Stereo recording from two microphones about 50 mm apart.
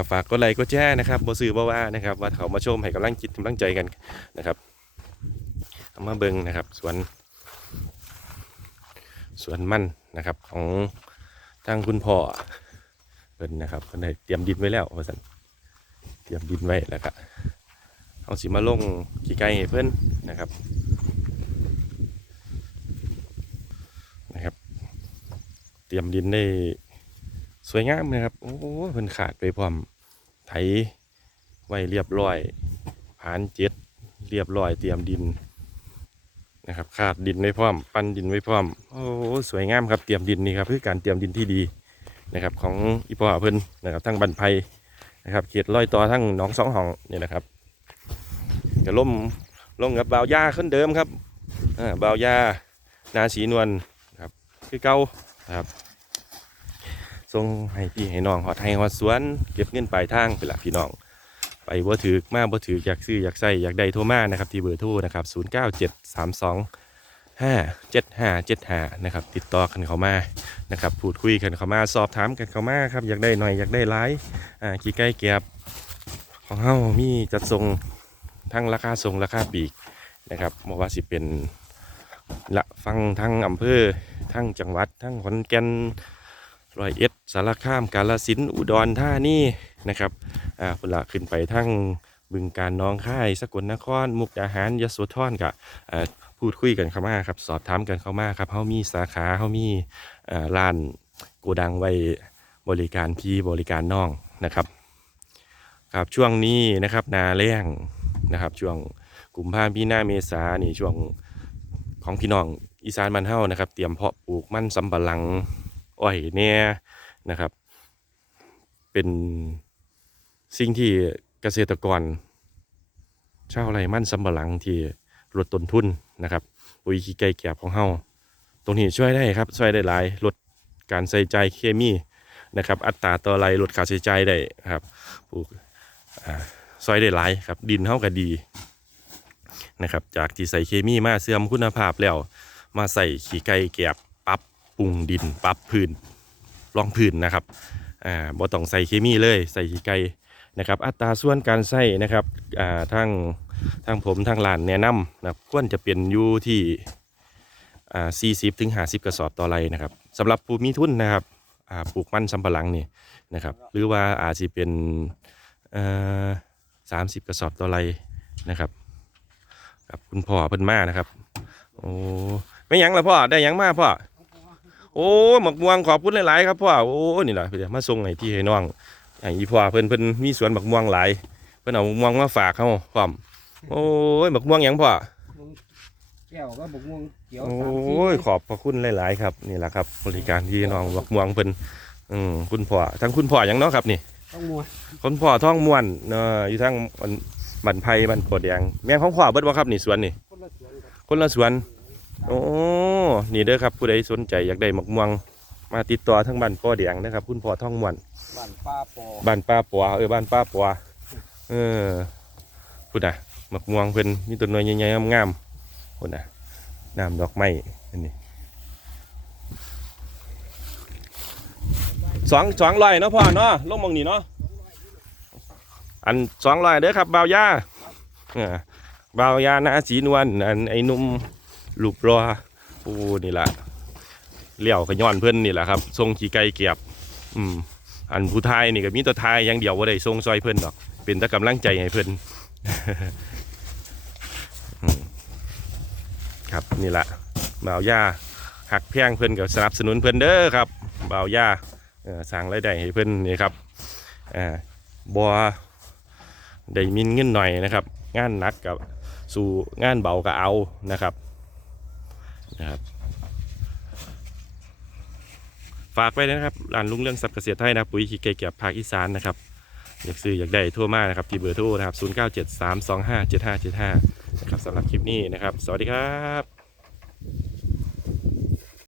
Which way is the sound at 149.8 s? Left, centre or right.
Centre.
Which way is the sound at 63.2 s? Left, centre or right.
Right.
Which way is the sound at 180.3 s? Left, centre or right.
Right.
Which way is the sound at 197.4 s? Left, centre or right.
Right.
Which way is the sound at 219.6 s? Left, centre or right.
Centre.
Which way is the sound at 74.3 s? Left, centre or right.
Right.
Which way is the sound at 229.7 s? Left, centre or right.
Right.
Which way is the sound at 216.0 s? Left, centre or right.
Centre.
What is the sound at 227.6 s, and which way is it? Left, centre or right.
Zipper, centre.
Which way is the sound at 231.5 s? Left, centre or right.
Centre.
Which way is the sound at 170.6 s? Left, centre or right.
Right.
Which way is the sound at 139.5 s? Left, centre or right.
Centre.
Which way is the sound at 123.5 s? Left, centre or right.
Centre.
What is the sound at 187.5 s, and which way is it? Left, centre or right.
Speech, right.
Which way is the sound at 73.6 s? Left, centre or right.
Right.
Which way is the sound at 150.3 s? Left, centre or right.
Centre.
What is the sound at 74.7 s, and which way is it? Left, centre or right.
Speech, right.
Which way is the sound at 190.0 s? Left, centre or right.
Right.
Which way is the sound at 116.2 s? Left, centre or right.
Centre.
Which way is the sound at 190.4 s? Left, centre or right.
Right.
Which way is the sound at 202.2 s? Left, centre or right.
Right.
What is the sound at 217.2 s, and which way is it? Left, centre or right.
Speech, right.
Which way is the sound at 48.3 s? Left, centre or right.
Centre.